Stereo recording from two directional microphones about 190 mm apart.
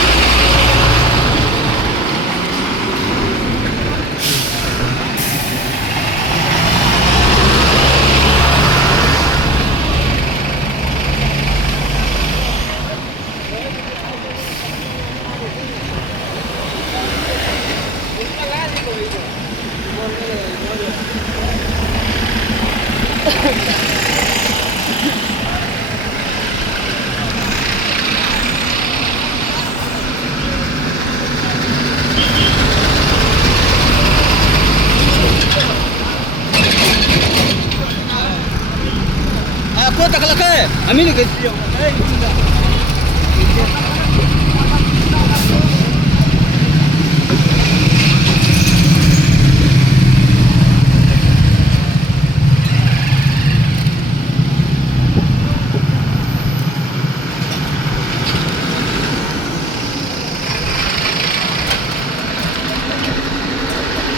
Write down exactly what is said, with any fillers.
Aku tak kelakar. Amin ni kecil.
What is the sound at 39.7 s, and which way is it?
Vehicle, 50° left (ahead or behind).